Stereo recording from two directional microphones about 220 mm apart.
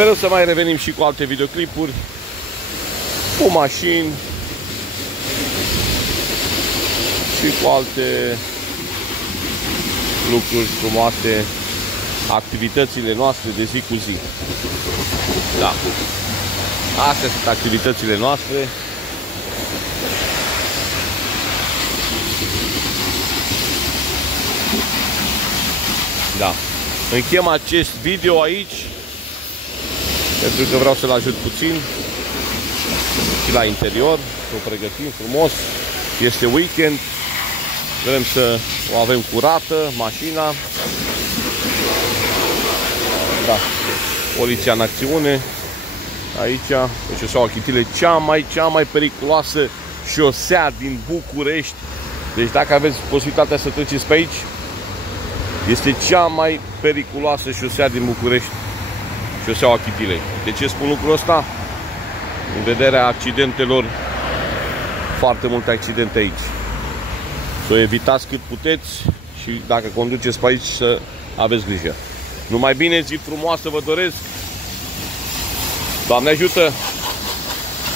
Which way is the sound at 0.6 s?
25° right (ahead or behind).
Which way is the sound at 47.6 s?
15° right (ahead or behind).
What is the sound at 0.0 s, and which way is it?
Speech, 10° right (ahead or behind).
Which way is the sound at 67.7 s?
20° right (ahead or behind).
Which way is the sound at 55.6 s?
10° right (ahead or behind).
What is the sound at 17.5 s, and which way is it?
Speech, 15° right (ahead or behind).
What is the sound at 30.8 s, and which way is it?
Speech, 20° right (ahead or behind).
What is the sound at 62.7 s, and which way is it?
Speech, 5° left (ahead or behind).